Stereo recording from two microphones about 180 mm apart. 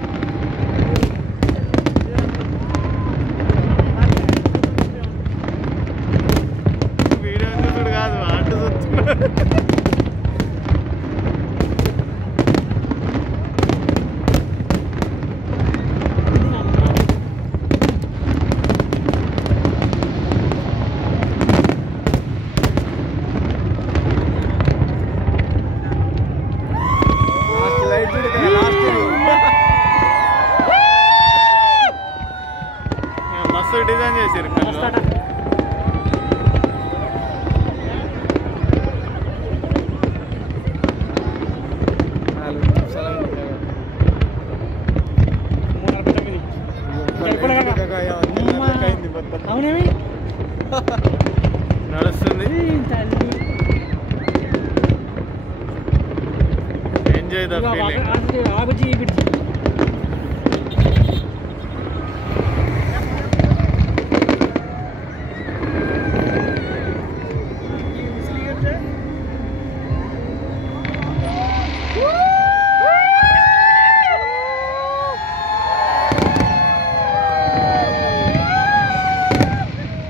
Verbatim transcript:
Design చేశారు నడుస్తుంది. Enjoy the feeling.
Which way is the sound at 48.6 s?
25° left (ahead or behind).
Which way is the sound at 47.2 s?
25° left (ahead or behind).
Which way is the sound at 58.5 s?
30° left (ahead or behind).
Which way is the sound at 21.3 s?
10° left (ahead or behind).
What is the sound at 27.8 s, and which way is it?
Run, 20° left (ahead or behind).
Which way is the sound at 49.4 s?
35° left (ahead or behind).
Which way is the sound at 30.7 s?
40° left (ahead or behind).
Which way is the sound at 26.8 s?
25° right (ahead or behind).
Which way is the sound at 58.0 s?
35° left (ahead or behind).